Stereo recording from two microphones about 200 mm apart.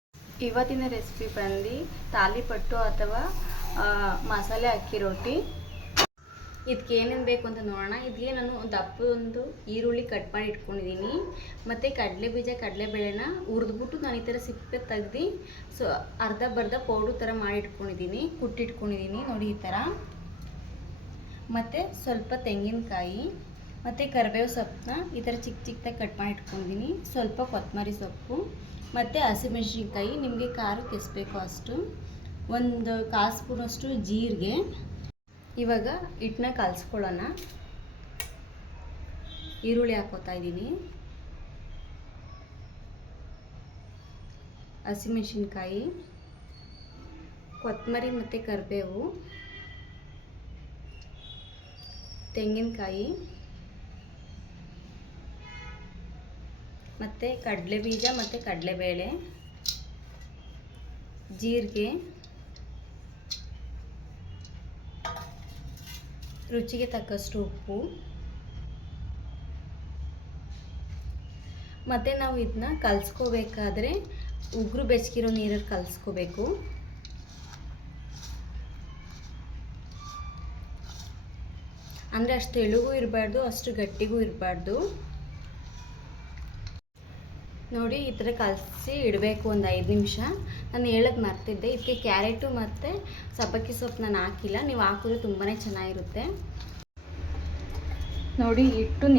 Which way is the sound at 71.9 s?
45° left (ahead or behind).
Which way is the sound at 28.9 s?
30° left (ahead or behind).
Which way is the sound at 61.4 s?
45° left (ahead or behind).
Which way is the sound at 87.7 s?
45° left (ahead or behind).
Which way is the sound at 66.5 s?
45° left (ahead or behind).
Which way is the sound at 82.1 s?
45° left (ahead or behind).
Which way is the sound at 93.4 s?
40° left (ahead or behind).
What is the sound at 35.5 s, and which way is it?
A woman's voice, 45° left (ahead or behind).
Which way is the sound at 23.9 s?
45° left (ahead or behind).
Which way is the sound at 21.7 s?
45° left (ahead or behind).